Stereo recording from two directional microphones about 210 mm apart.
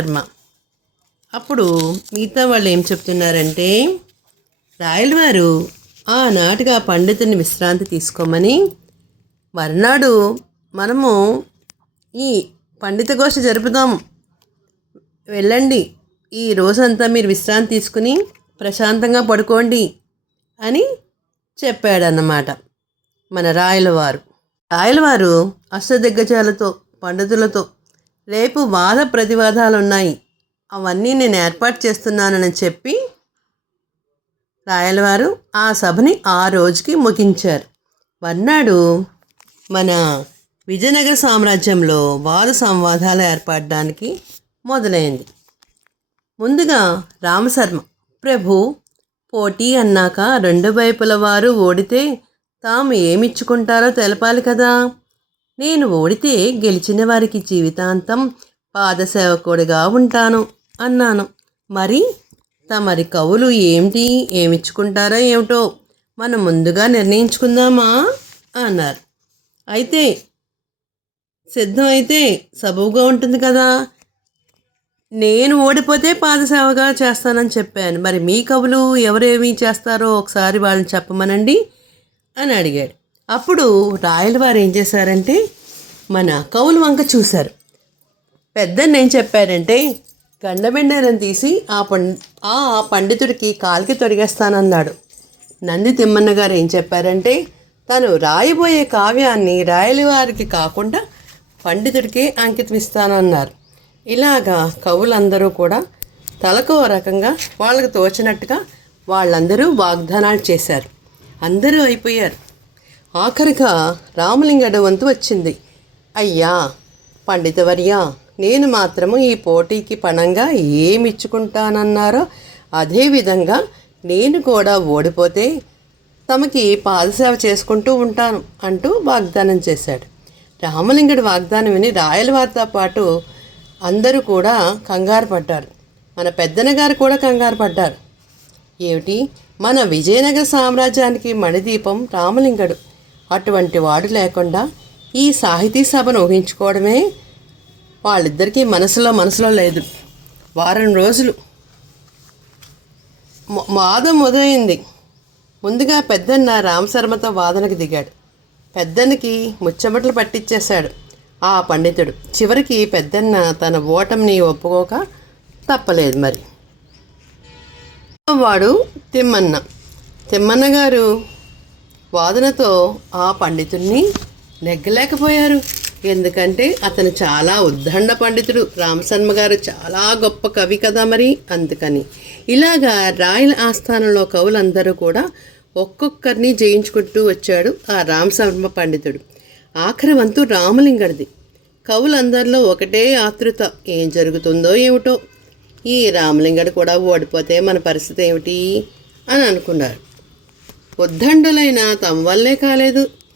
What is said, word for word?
అప్పుడు మిగతా వాళ్ళు ఏం చెప్తున్నారంటే, రాయల వారు ఆనాటిగా పండితుని విశ్రాంతి తీసుకోమని, మర్నాడు మనము ఈ పండిత గోష్ఠి జరుపుదాం, వెళ్ళండి, ఈ రోజంతా మీరు విశ్రాంతి తీసుకుని ప్రశాంతంగా పడుకోండి అని చెప్పాడన్నమాట మన రాయలవారు. రాయలవారు అష్టదిగ్గజాలతో పండితులతో రేపు వాద ప్రతివాదాలు ఉన్నాయి, అవన్నీ నేను ఏర్పాటు చేస్తున్నానని చెప్పి రాయలవారు ఆ సభని ఆ రోజుకి ముగించారు. మర్నాడు మన విజయనగర సామ్రాజ్యంలో వాద సంవాదాలు ఏర్పడడానికి మొదలైంది. ముందుగా రామశర్మ, ప్రభు, పోటీ అన్నాక రెండు వైపుల వారు ఓడితే తాము ఏమిచ్చుకుంటారో తెలపాలి కదా. నేను ఓడితే గెలిచిన వారికి జీవితాంతం పాదసేవకుడిగా ఉంటాను అన్నాను. మరి తమరి కవులు ఏమిటి, ఏమిచ్చుకుంటారో ఏమిటో మనం ముందుగా నిర్ణయించుకుందామా అన్నారు. అయితే సిద్ధమైతే సబబుగా ఉంటుంది కదా. నేను ఓడిపోతే పాదసేవగా చేస్తానని చెప్పాను, మరి మీ కవులు ఎవరేమి చేస్తారో ఒకసారి వాళ్ళని చెప్పమనండి అని అడిగాడు. అప్పుడు రాయల వారు ఏం చేశారంటే మన కవుల వంక చూశారు. పెద్దని ఏం చెప్పారంటే, గండబెండారం తీసి ఆ పం ఆ పండితుడికి కాలికి తొడిగేస్తానన్నాడు. నంది తిమ్మన్న గారు ఏం చెప్పారంటే, తను రాయబోయే కావ్యాన్ని రాయల వారికి కాకుండా పండితుడికే అంకితం ఇస్తానన్నారు. ఇలాగా కవులందరూ కూడా తలకు ఓ రకంగా వాళ్ళకు తోచినట్టుగా వాళ్ళందరూ వాగ్దానాలు చేశారు. అందరూ అయిపోయారు. ఆఖరిగా రామలింగడు వంతు వచ్చింది. అయ్యా పండితవర్య, నేను మాత్రము ఈ పోటీకి పణంగా ఏమిచ్చుకుంటానన్నారో అదేవిధంగా నేను కూడా ఓడిపోతే తమకి పాదసేవ చేసుకుంటూ ఉంటాను అంటూ వాగ్దానం చేశాడు. రామలింగడి వాగ్దానం విని రాయలవారితో పాటు అందరూ కూడా కంగారు పడ్డారు. మన పెద్దన గారు కూడా కంగారు పడ్డారు. ఏమిటి, మన విజయనగర సామ్రాజ్యానికి మణిదీపం రామలింగడు, అటువంటి వాడు లేకుండా ఈ సాహితీ సభను ఊహించుకోవడమే వాళ్ళిద్దరికీ మనసులో మనసులో లేదు. వారం రోజులు వాదం మొదలైంది. ముందుగా పెద్దన్న రామశర్మతో వాదనకు దిగాడు. పెద్దన్నకి ముచ్చమట్లు పట్టించేశాడు ఆ పండితుడు. చివరికి పెద్దన్న తన ఓటమిని ఒప్పుకోక తప్పలేదు. మరి వాడు తిమ్మన్న తిమ్మన్న గారు వాదనతో ఆ పండితుడిని నెగ్గలేకపోయారు. ఎందుకంటే అతను చాలా ఉద్దండ పండితుడు, రామశర్మ గారు చాలా గొప్ప కవి కదా మరి. అందుకని ఇలాగా రాయల ఆస్థానంలో కవులందరూ కూడా ఒక్కొక్కరిని జయించుకుంటూ వచ్చాడు ఆ రామశర్మ పండితుడు. ఆఖరి వంతు రామలింగడిది. కవులందరిలో ఒకటే ఆతృత, ఏం జరుగుతుందో ఏమిటో, ఈ రామలింగడు కూడా ఓడిపోతే మన పరిస్థితి ఏమిటి అని అనుకున్నారు. ఉద్దండులైన తమ వల్లే కాలేదు.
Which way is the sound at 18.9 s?
10° right (ahead or behind).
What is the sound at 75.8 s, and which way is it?
Speech, 20° right (ahead or behind).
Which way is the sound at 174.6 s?
35° right (ahead or behind).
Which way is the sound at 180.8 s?
40° right (ahead or behind).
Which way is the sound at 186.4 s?
45° right (ahead or behind).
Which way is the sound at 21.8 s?
15° right (ahead or behind).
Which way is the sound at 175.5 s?
40° right (ahead or behind).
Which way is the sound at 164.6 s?
25° right (ahead or behind).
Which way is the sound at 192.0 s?
80° right.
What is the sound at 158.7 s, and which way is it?
Speech, 30° right (ahead or behind).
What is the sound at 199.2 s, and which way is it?
Speech, 40° right (ahead or behind).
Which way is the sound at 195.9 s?
40° right (ahead or behind).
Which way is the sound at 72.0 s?
35° right (ahead or behind).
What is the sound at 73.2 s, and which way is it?
Speech, 15° right (ahead or behind).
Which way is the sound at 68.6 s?
25° right (ahead or behind).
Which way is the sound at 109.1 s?
20° right (ahead or behind).